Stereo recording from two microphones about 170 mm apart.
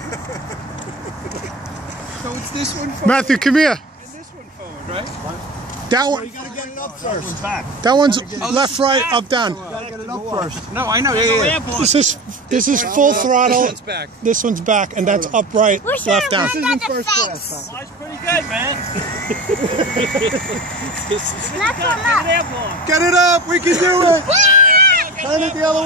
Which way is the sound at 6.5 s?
55° left (ahead or behind).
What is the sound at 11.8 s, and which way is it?
Speech, 40° right (ahead or behind).